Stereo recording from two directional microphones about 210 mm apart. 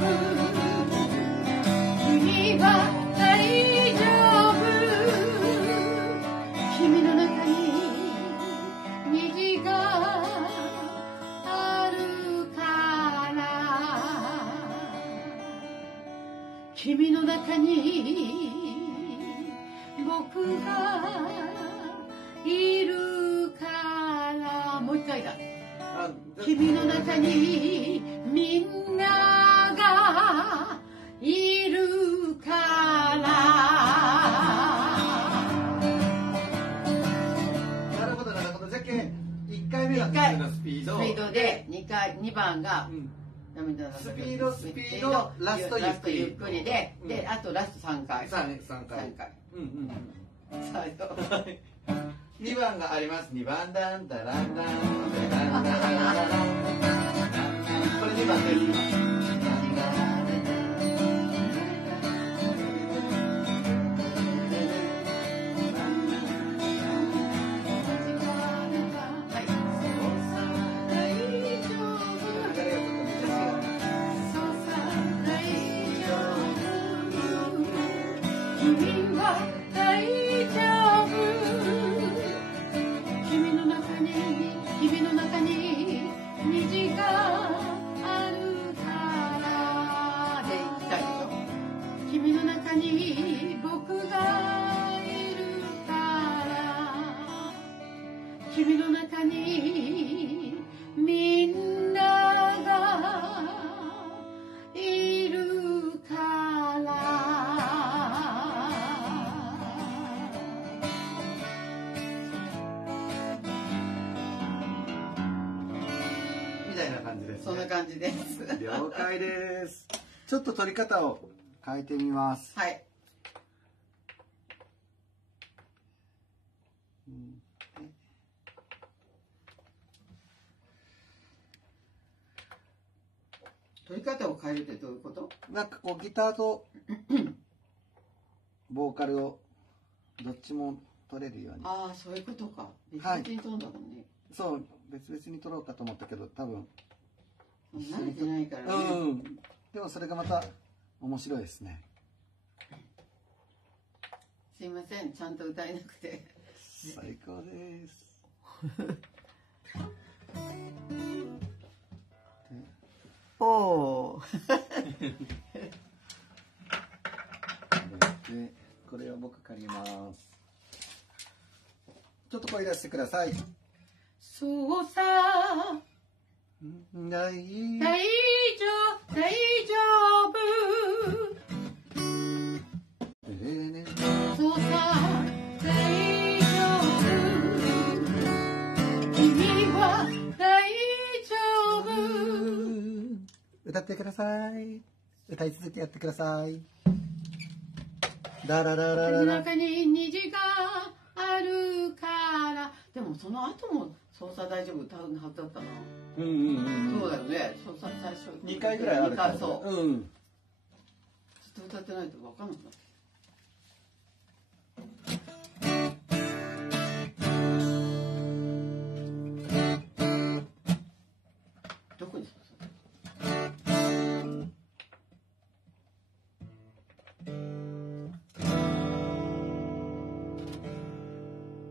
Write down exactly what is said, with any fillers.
君は大丈夫。君の中に虹があるから君の中に僕がいるからもう一回だ。君の中にみんながいるからなるほどなるほど。じゃけいっかいめがスピードスピードでにかいにばんが、うん、スピードスピードラストゆっくりゆっくりで、うん、であとラストさんかいさんかいうんうん最後にばんがあります。にばんだんだらんだんだらんだらんこれにばんです。君は大丈夫。君の中に君の中に虹があるからでいきたいでしょ。君の中に僕がいるから君の中にみんながいるからそんな感じです。了解です。ちょっと取り方を変えてみます。はい。取り方を変えるってどういうこと？なんかこうギターとボーカルをどっちも取れるように。ああ、そういうことか。別々に取るんだもんね。はい、そう、別々に取ろうかと思ったけど、多分。慣れてないからね。うん。でもそれがまた面白いですね。すいません、ちゃんと歌えなくて。最高です。おお。で、これを僕借ります。ちょっと声出してください。そうさ。大, 大丈夫大丈夫そうさ大丈夫君は大丈夫歌ってください。歌い続けやってください。ダラララララ中に虹があるからでもその後もそうさ大丈夫歌うはずだったな。うんうんうん。そうだよね。そうさ最初にかいぐらいあるから。そう。うん。ちょっと歌ってないと分かんなくなって。どこにそうさ。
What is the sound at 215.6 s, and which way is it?
Music, centre (ahead or behind).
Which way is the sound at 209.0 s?
Centre (ahead or behind).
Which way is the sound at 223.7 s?
5° right (ahead or behind).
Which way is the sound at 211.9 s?
5° left (ahead or behind).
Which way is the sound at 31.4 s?
Centre (ahead or behind).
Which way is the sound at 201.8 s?
Centre (ahead or behind).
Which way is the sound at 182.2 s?
5° right (ahead or behind).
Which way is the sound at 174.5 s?
Centre (ahead or behind).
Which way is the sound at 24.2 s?
Centre (ahead or behind).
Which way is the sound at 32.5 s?
Centre (ahead or behind).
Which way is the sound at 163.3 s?
10° right (ahead or behind).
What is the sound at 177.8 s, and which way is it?
Humming, centre (ahead or behind).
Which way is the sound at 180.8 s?
Centre (ahead or behind).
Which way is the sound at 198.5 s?
20° left (ahead or behind).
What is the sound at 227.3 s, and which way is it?
Music, centre (ahead or behind).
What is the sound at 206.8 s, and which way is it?
Speech, centre (ahead or behind).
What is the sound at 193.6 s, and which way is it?
Speech, 15° left (ahead or behind).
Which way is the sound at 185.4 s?
Centre (ahead or behind).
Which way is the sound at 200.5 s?
Centre (ahead or behind).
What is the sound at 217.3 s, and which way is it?
Music, 15° right (ahead or behind).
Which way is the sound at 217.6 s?
Centre (ahead or behind).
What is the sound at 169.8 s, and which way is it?
Humming, 5° left (ahead or behind).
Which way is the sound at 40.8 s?
Centre (ahead or behind).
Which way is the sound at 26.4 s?
Centre (ahead or behind).